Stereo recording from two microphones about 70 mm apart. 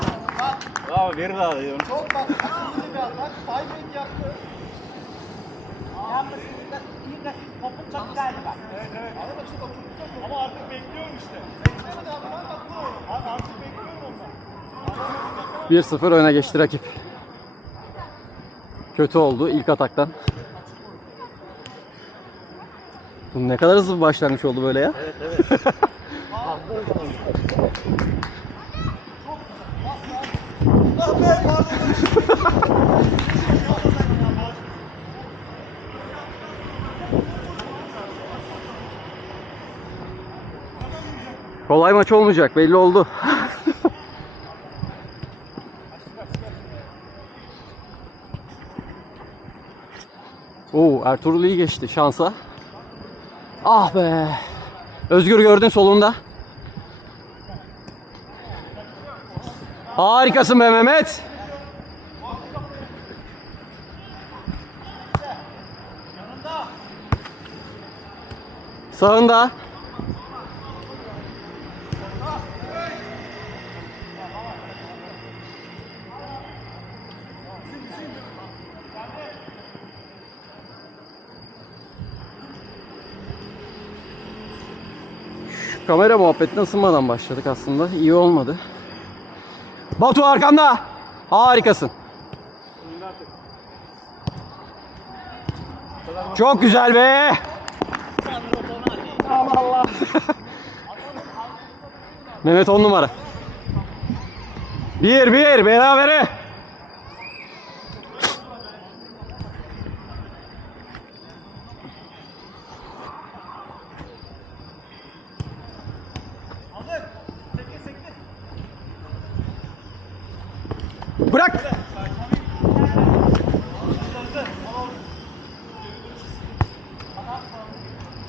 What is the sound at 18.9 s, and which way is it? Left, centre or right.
Speech, left.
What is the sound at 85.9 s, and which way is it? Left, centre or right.
Speech, left.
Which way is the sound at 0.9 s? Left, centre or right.
Centre.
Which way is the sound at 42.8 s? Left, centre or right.
Left.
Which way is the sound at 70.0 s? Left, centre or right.
Centre.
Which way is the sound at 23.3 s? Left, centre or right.
Left.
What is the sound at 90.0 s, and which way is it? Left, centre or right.
Speech, left.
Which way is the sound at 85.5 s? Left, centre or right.
Left.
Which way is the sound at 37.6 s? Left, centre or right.
Centre.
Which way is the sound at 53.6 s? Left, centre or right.
Left.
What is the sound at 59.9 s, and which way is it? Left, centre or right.
Speech, left.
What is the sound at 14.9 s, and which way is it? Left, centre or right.
Speech, left.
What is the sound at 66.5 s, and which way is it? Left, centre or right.
Basketball bounce, centre.